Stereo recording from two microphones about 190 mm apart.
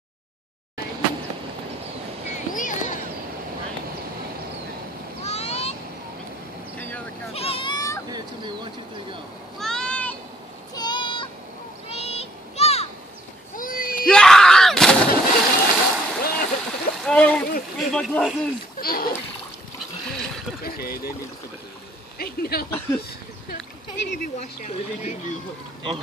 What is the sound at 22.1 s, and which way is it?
Speech, 55° left (ahead or behind).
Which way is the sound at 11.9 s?
30° left (ahead or behind).